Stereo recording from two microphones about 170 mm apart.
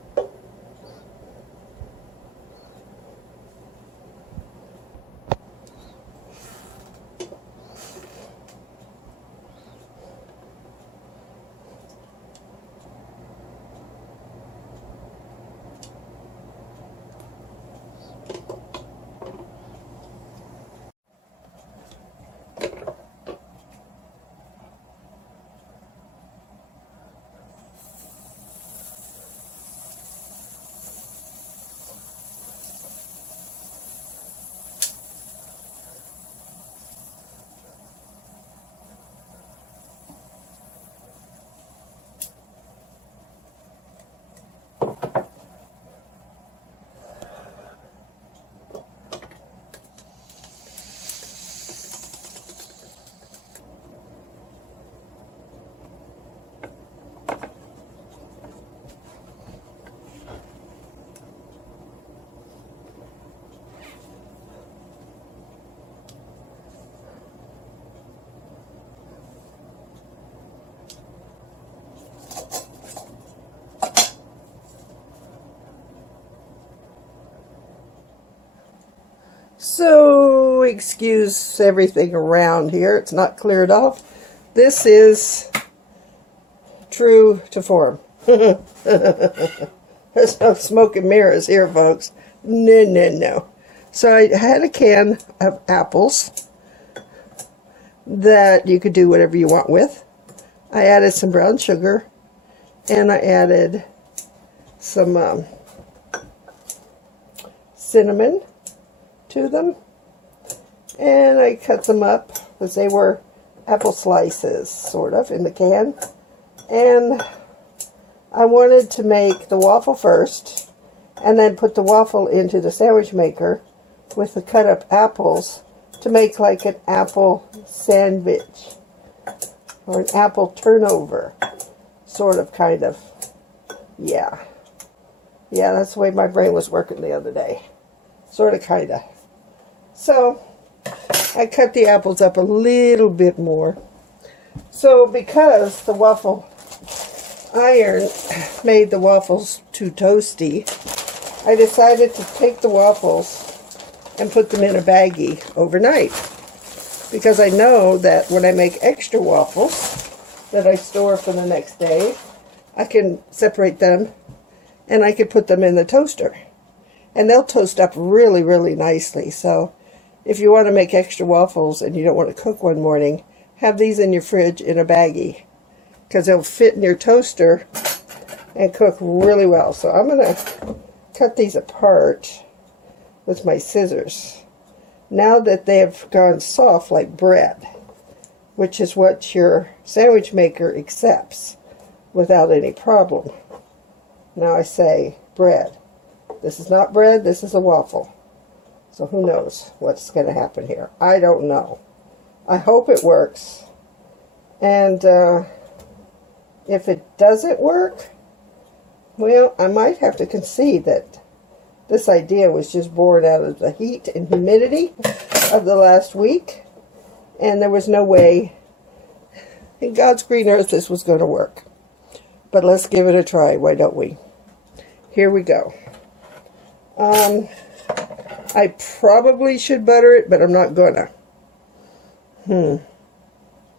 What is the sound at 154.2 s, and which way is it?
Speech, 60° left (ahead or behind).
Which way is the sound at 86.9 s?
35° left (ahead or behind).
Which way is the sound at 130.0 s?
30° left (ahead or behind).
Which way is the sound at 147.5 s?
65° left (ahead or behind).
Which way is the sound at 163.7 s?
65° left (ahead or behind).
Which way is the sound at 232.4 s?
60° left (ahead or behind).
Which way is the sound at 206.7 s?
45° left (ahead or behind).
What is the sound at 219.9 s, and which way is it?
A woman's voice, 40° left (ahead or behind).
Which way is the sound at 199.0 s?
50° left (ahead or behind).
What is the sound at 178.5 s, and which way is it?
Speech, 55° left (ahead or behind).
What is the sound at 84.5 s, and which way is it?
Speech, 60° left (ahead or behind).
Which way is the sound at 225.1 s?
65° left (ahead or behind).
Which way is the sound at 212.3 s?
50° left (ahead or behind).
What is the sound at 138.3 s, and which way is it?
Speech, 45° left (ahead or behind).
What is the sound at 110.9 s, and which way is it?
Speech, 40° left (ahead or behind).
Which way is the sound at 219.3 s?
60° left (ahead or behind).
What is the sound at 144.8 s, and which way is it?
Speech, 35° left (ahead or behind).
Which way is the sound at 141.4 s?
55° left (ahead or behind).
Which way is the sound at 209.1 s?
55° left (ahead or behind).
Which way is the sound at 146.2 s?
35° left (ahead or behind).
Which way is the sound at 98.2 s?
60° left (ahead or behind).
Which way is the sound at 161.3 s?
35° left (ahead or behind).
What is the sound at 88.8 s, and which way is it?
Speech, 65° left (ahead or behind).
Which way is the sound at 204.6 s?
50° left (ahead or behind).